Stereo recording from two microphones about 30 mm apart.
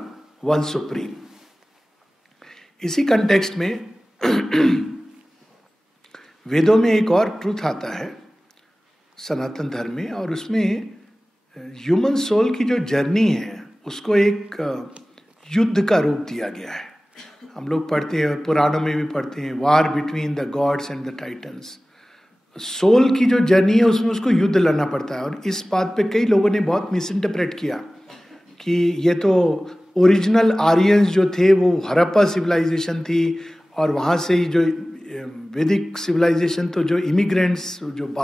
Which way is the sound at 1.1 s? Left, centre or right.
Centre.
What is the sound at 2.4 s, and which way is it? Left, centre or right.
Speech, centre.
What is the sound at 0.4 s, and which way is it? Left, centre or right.
Speech, centre.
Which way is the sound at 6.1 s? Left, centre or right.
Centre.